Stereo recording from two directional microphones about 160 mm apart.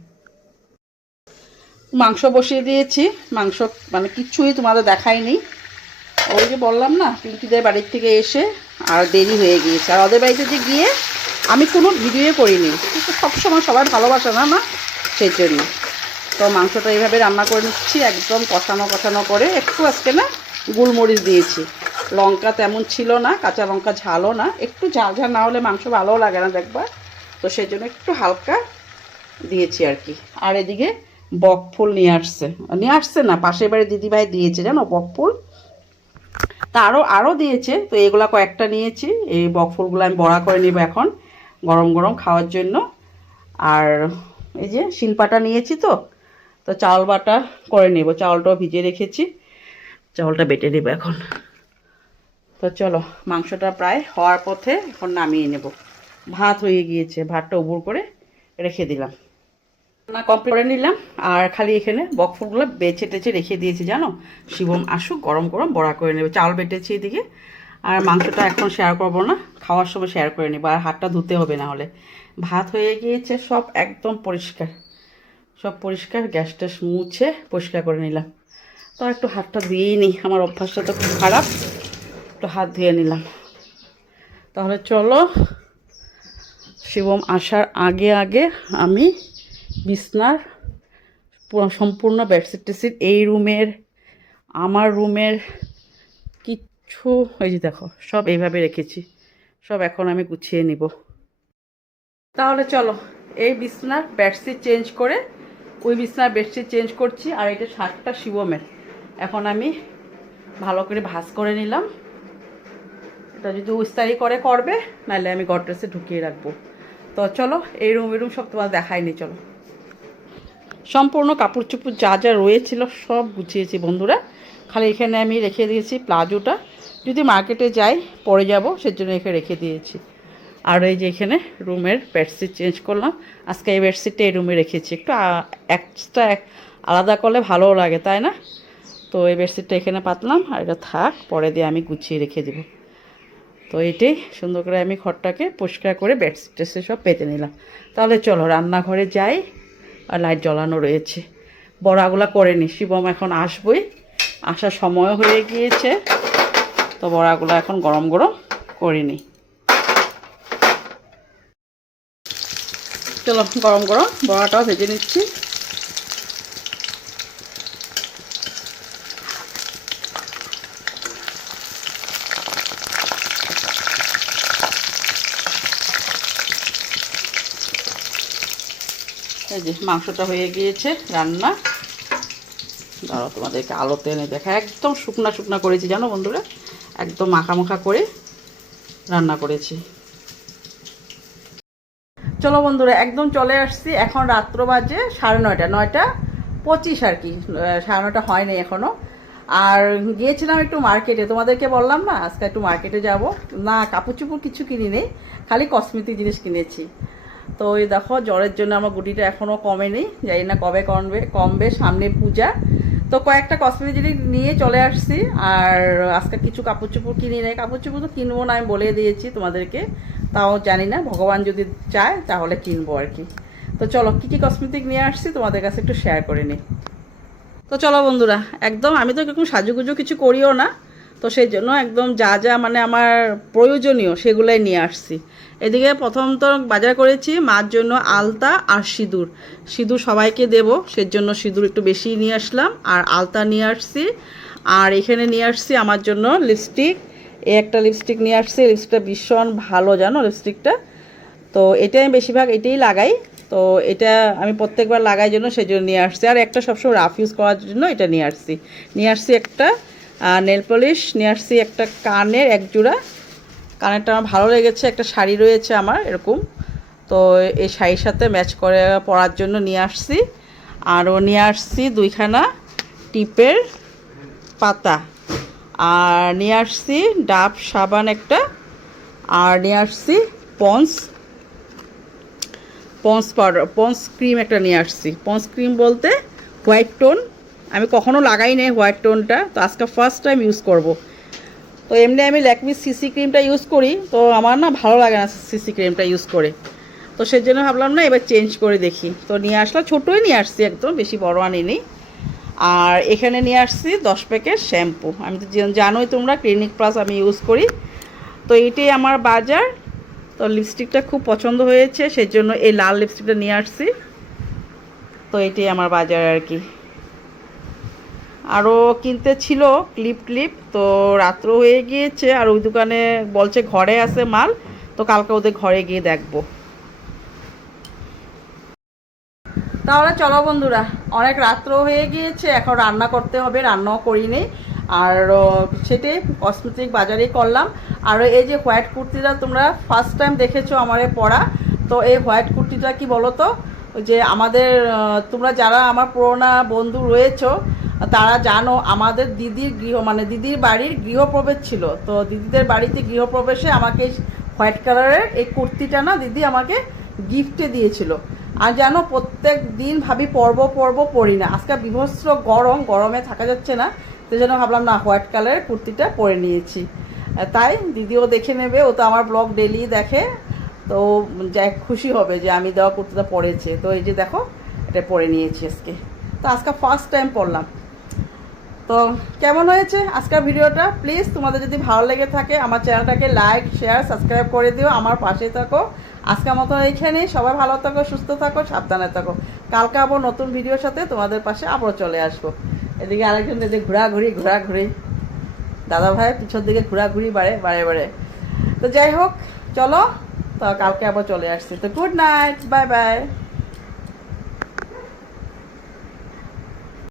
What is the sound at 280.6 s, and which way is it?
Speech, 5° right (ahead or behind).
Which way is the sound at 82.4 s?
5° right (ahead or behind).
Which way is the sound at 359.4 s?
25° right (ahead or behind).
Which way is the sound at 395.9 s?
25° right (ahead or behind).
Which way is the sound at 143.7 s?
Centre (ahead or behind).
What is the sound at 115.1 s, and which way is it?
Speech, 15° right (ahead or behind).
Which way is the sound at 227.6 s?
5° left (ahead or behind).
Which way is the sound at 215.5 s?
25° right (ahead or behind).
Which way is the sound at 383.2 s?
25° right (ahead or behind).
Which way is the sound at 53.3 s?
5° right (ahead or behind).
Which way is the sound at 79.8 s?
5° right (ahead or behind).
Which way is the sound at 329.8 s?
20° right (ahead or behind).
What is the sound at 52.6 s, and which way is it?
Speech, 10° left (ahead or behind).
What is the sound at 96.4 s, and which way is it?
A woman's voice, 30° right (ahead or behind).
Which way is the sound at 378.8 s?
25° right (ahead or behind).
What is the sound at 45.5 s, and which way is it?
Speech, centre (ahead or behind).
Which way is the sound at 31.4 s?
5° right (ahead or behind).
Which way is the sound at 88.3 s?
20° right (ahead or behind).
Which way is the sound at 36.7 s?
Centre (ahead or behind).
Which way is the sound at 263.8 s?
Centre (ahead or behind).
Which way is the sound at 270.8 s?
10° right (ahead or behind).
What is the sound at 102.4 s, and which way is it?
A woman's voice, 20° right (ahead or behind).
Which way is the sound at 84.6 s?
30° right (ahead or behind).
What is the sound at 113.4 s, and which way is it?
A woman's voice, centre (ahead or behind).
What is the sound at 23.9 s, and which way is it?
Speech, 5° left (ahead or behind).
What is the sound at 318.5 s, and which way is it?
Speech, 5° right (ahead or behind).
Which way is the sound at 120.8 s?
Centre (ahead or behind).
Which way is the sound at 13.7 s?
Centre (ahead or behind).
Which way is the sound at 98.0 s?
5° right (ahead or behind).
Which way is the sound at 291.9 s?
5° left (ahead or behind).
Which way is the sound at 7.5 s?
5° right (ahead or behind).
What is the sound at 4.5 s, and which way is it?
Speech, 15° right (ahead or behind).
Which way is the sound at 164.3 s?
20° right (ahead or behind).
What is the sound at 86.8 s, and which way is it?
Speech, 15° right (ahead or behind).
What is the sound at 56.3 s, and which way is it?
Speech, 20° left (ahead or behind).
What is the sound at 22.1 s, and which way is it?
Frying, 5° left (ahead or behind).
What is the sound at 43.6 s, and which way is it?
Speech, 15° left (ahead or behind).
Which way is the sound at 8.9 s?
Centre (ahead or behind).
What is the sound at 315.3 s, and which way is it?
Speech, 5° right (ahead or behind).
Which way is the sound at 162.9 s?
10° right (ahead or behind).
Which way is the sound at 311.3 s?
Centre (ahead or behind).